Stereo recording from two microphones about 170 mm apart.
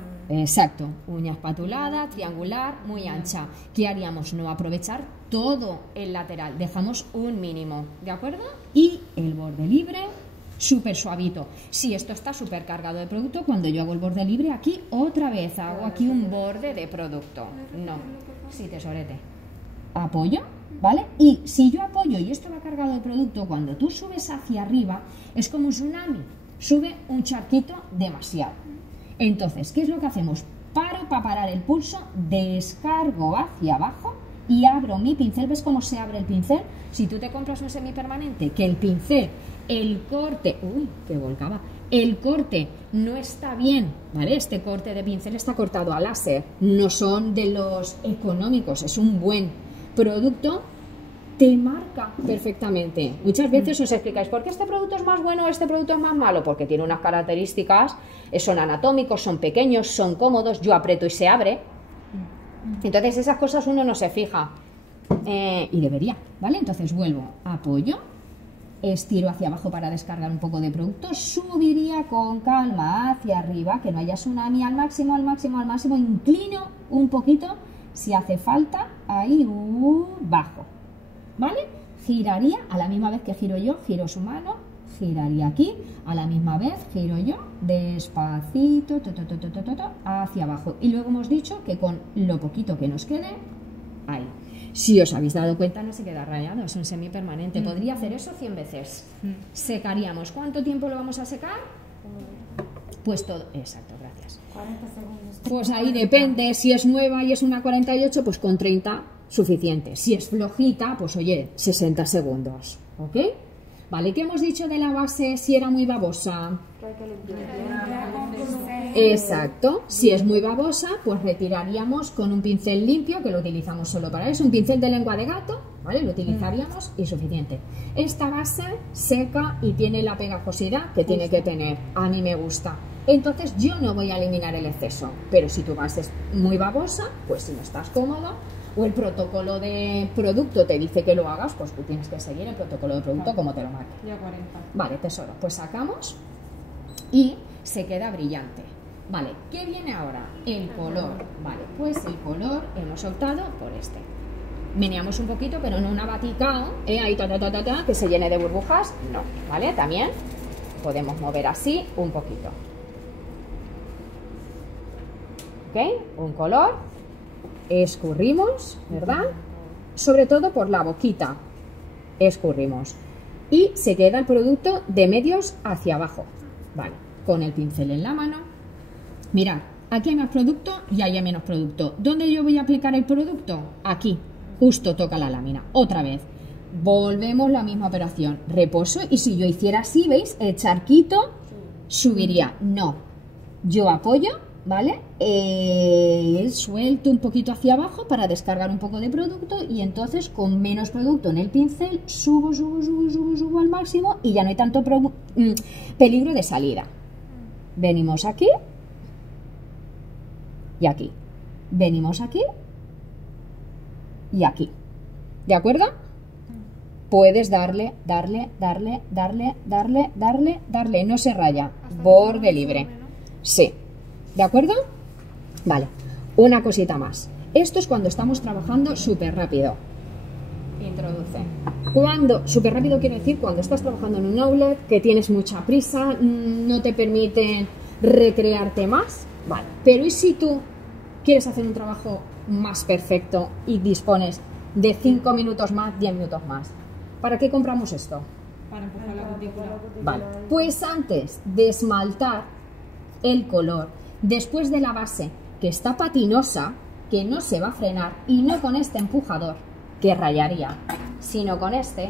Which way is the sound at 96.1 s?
50° right (ahead or behind).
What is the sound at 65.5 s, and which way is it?
A woman's voice, 25° right (ahead or behind).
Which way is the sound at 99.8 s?
55° right (ahead or behind).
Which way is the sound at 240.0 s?
60° right (ahead or behind).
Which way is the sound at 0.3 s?
30° right (ahead or behind).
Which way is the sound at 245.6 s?
15° right (ahead or behind).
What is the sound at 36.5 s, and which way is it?
A woman's voice, 40° right (ahead or behind).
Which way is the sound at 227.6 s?
60° right (ahead or behind).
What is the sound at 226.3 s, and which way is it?
A woman's voice, 20° right (ahead or behind).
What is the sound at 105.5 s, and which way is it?
A woman's voice, 35° right (ahead or behind).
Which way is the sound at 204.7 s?
20° right (ahead or behind).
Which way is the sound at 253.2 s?
20° right (ahead or behind).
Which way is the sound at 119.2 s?
15° right (ahead or behind).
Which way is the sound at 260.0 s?
5° right (ahead or behind).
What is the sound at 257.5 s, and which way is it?
A woman's voice, 20° right (ahead or behind).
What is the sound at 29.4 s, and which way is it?
A woman's voice, 40° right (ahead or behind).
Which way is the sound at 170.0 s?
15° right (ahead or behind).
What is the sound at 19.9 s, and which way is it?
A woman's voice, 35° right (ahead or behind).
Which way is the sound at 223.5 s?
25° right (ahead or behind).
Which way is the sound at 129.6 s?
20° right (ahead or behind).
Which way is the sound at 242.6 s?
20° right (ahead or behind).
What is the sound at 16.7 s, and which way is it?
A woman's voice, 35° right (ahead or behind).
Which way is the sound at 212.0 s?
20° right (ahead or behind).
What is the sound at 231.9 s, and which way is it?
A woman's voice, 20° right (ahead or behind).